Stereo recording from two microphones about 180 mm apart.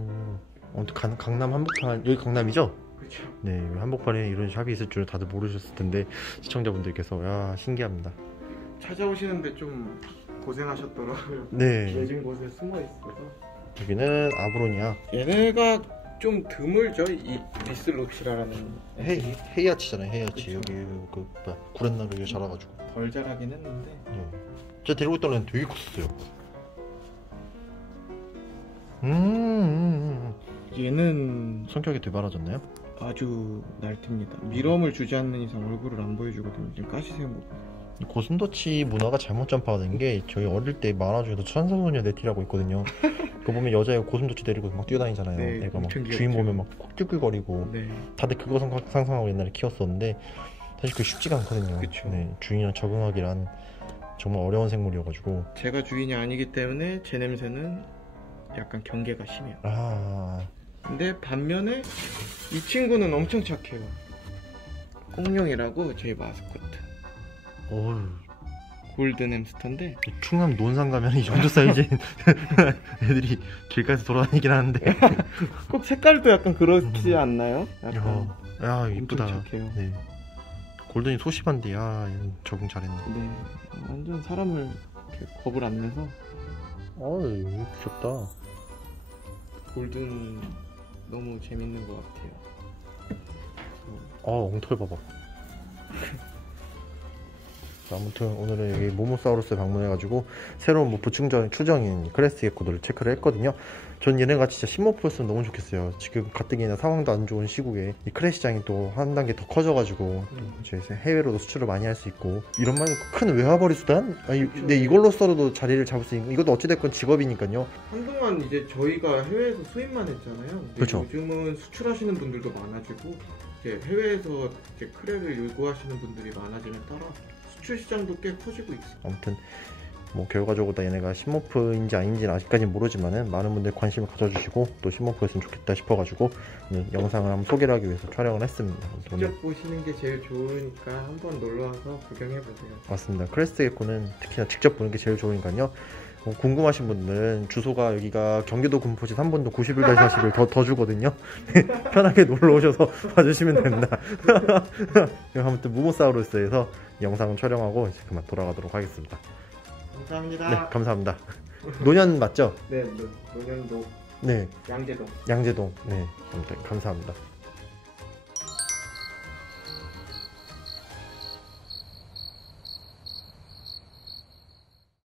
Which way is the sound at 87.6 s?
5° right (ahead or behind).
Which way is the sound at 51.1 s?
15° left (ahead or behind).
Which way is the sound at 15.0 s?
60° left (ahead or behind).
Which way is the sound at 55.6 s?
60° left (ahead or behind).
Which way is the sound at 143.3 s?
10° left (ahead or behind).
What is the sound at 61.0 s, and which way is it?
Speech, 60° left (ahead or behind).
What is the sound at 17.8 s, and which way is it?
Speech, 50° left (ahead or behind).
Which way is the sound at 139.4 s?
65° right (ahead or behind).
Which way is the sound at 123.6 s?
60° right (ahead or behind).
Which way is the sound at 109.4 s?
Centre (ahead or behind).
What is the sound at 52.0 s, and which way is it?
A man's voice, 10° left (ahead or behind).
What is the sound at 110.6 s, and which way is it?
A man's voice, 10° left (ahead or behind).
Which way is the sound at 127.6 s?
60° right (ahead or behind).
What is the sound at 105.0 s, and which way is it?
Speech, centre (ahead or behind).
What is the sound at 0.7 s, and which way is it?
Speech, 20° left (ahead or behind).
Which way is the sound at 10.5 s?
15° right (ahead or behind).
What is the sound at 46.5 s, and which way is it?
A man's voice, 10° left (ahead or behind).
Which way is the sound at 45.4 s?
55° left (ahead or behind).